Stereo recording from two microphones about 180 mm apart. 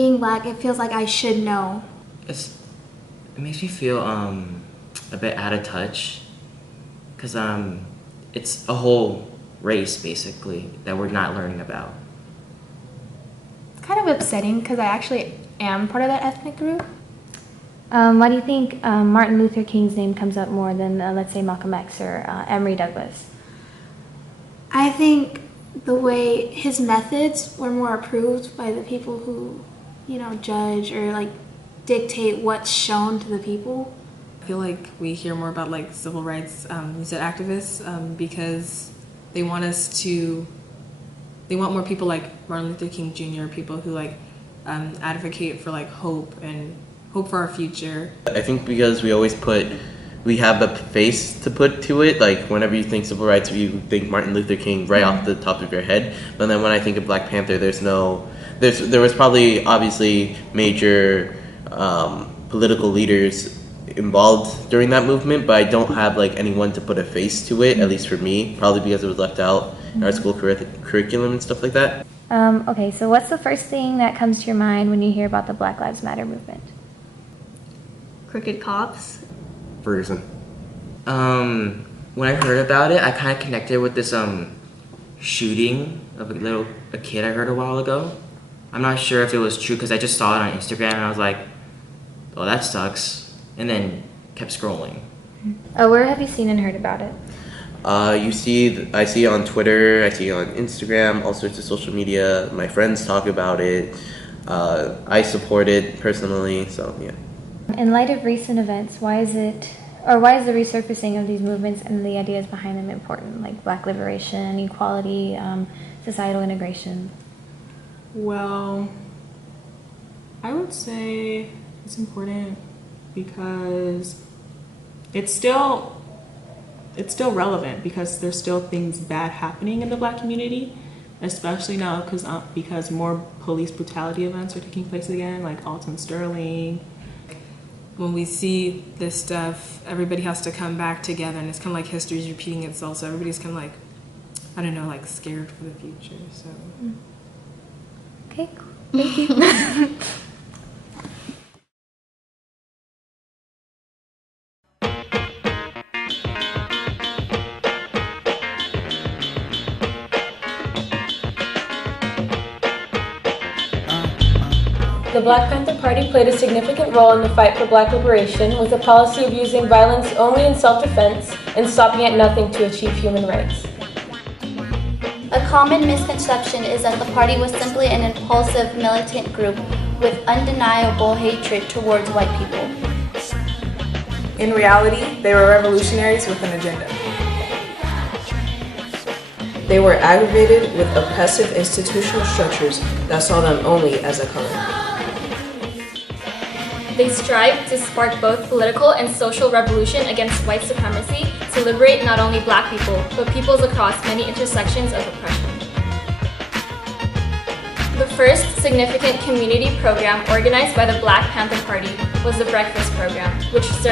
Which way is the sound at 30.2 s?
5° left (ahead or behind).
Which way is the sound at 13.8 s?
Centre (ahead or behind).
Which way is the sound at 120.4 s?
Centre (ahead or behind).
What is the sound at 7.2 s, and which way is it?
A woman's voice, 5° left (ahead or behind).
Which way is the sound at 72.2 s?
15° left (ahead or behind).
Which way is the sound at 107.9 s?
10° right (ahead or behind).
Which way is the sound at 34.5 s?
Centre (ahead or behind).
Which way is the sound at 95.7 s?
15° left (ahead or behind).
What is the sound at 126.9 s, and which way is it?
Speech, centre (ahead or behind).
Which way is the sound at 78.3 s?
Centre (ahead or behind).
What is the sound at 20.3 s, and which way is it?
A woman's voice, 10° left (ahead or behind).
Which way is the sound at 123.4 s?
5° left (ahead or behind).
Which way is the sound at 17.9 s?
15° left (ahead or behind).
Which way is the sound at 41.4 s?
Centre (ahead or behind).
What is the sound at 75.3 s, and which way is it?
Speech, 10° left (ahead or behind).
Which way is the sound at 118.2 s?
5° left (ahead or behind).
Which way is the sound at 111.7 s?
15° left (ahead or behind).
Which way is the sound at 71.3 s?
Centre (ahead or behind).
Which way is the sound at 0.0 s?
5° left (ahead or behind).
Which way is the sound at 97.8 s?
Centre (ahead or behind).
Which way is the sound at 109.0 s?
15° left (ahead or behind).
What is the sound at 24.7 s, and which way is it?
A woman's voice, centre (ahead or behind).